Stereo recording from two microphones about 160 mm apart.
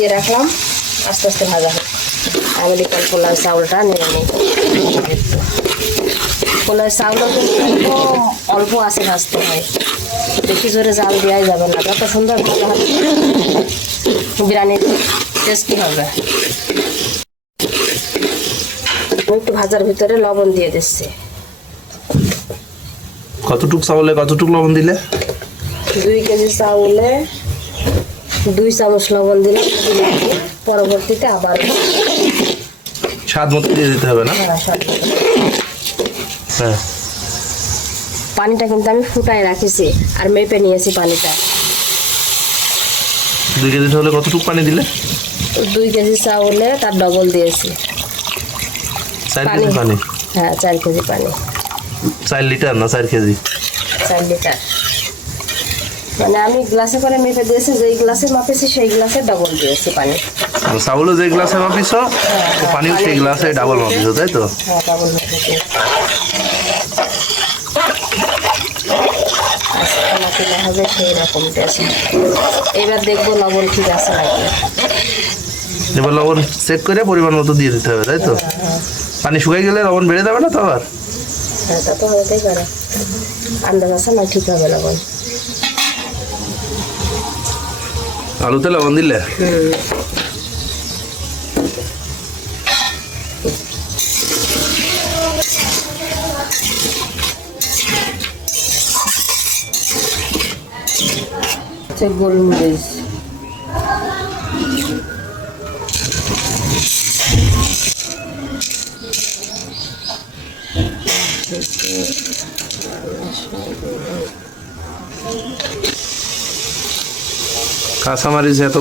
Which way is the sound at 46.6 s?
75° left (ahead or behind).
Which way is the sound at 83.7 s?
90° left.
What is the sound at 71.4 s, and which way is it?
Speech, 90° left.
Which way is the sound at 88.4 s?
5° right (ahead or behind).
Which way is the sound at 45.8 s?
85° left.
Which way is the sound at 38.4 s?
75° left (ahead or behind).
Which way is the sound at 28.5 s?
90° left.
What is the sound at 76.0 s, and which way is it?
Speech, centre (ahead or behind).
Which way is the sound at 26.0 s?
80° left.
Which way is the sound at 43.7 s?
Centre (ahead or behind).